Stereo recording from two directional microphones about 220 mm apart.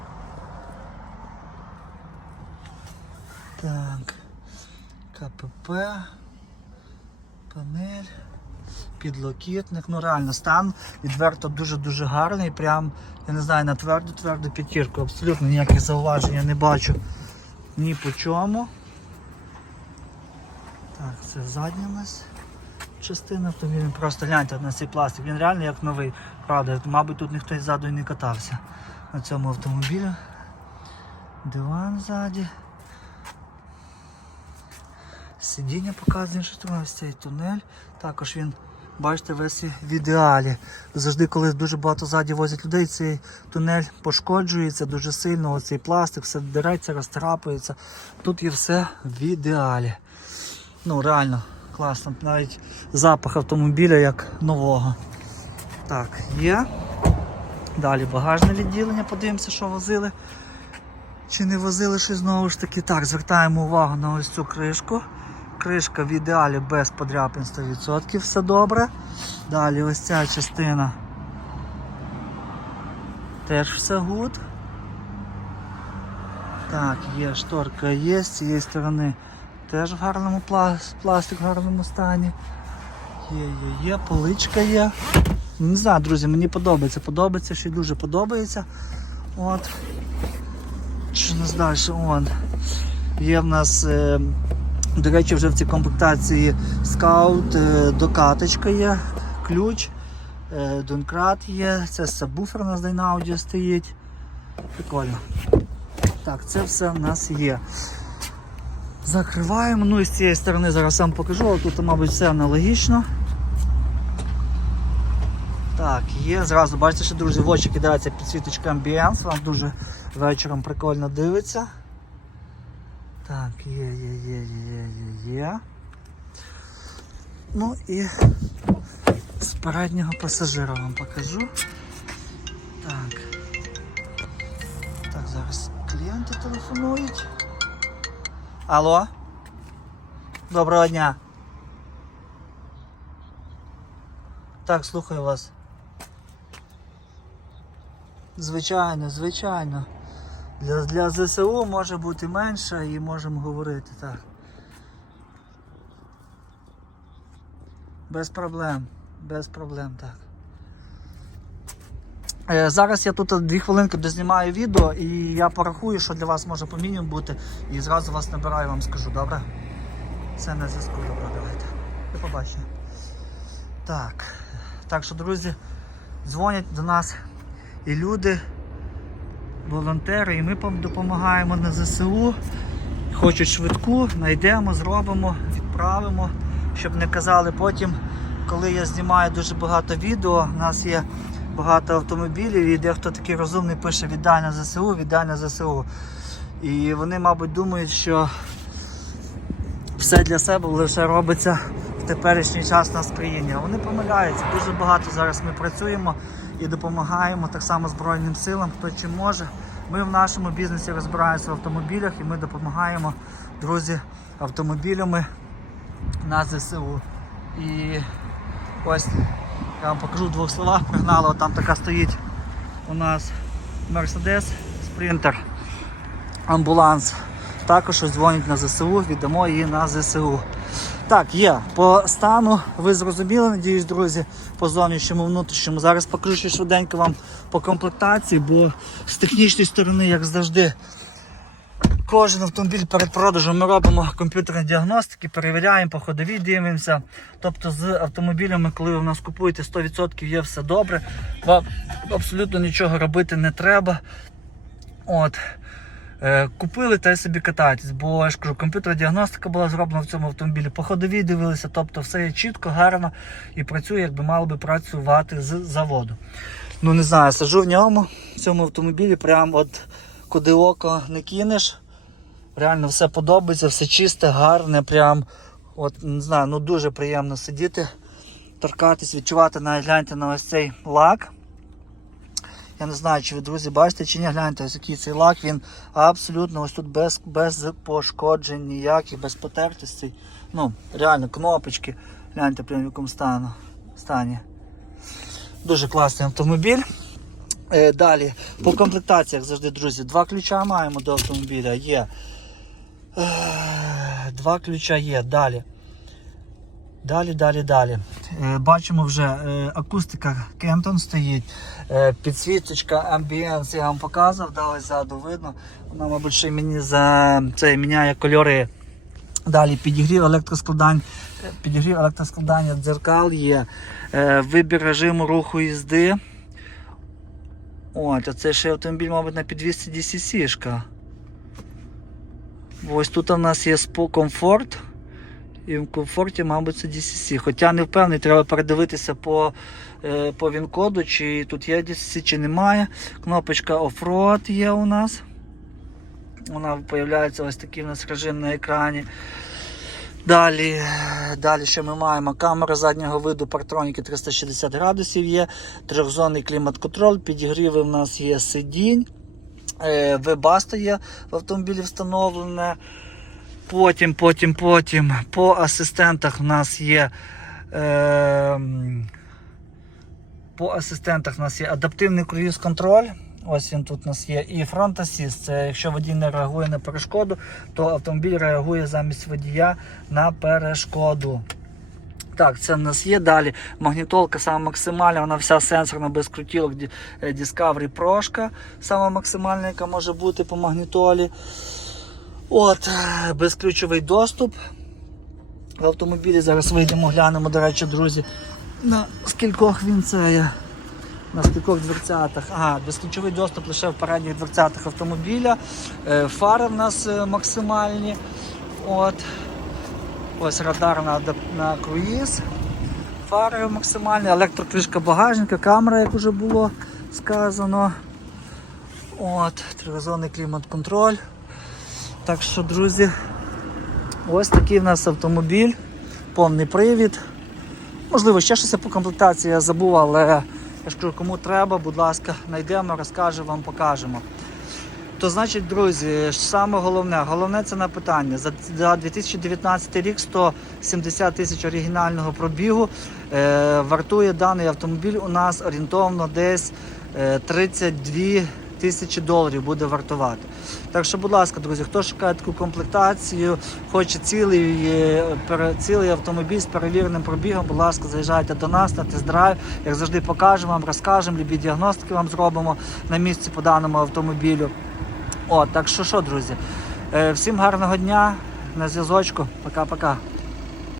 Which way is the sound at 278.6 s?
40° right (ahead or behind).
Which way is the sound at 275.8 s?
20° right (ahead or behind).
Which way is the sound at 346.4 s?
10° left (ahead or behind).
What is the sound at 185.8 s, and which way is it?
A man's voice, 15° right (ahead or behind).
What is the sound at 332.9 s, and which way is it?
Speech, 10° left (ahead or behind).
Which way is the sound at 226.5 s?
10° right (ahead or behind).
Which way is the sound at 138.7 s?
Centre (ahead or behind).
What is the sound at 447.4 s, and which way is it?
A man's voice, centre (ahead or behind).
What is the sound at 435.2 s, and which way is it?
Speech, centre (ahead or behind).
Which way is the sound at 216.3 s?
10° right (ahead or behind).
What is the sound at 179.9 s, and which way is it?
Speech, 10° left (ahead or behind).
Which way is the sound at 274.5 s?
30° right (ahead or behind).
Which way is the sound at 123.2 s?
5° right (ahead or behind).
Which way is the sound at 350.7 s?
15° right (ahead or behind).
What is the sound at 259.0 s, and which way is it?
Speech, 5° left (ahead or behind).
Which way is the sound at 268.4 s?
50° right (ahead or behind).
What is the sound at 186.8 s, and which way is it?
Speech, 5° left (ahead or behind).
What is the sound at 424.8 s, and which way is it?
Speech, 5° right (ahead or behind).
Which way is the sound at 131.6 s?
Centre (ahead or behind).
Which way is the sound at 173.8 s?
15° right (ahead or behind).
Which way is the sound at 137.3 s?
25° right (ahead or behind).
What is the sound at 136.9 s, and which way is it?
Speech, centre (ahead or behind).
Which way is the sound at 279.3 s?
15° right (ahead or behind).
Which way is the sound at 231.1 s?
15° right (ahead or behind).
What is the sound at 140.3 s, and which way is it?
Speech, centre (ahead or behind).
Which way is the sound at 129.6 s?
5° right (ahead or behind).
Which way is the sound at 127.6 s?
15° right (ahead or behind).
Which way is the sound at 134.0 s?
Centre (ahead or behind).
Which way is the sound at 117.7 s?
5° right (ahead or behind).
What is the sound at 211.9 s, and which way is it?
Speech, 5° right (ahead or behind).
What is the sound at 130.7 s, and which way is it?
Speech, centre (ahead or behind).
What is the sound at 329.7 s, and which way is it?
Speech, 10° left (ahead or behind).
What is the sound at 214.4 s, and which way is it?
Speech, 15° right (ahead or behind).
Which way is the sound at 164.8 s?
10° right (ahead or behind).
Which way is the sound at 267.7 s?
25° right (ahead or behind).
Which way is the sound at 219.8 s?
15° right (ahead or behind).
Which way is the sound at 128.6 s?
Centre (ahead or behind).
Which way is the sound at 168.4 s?
15° right (ahead or behind).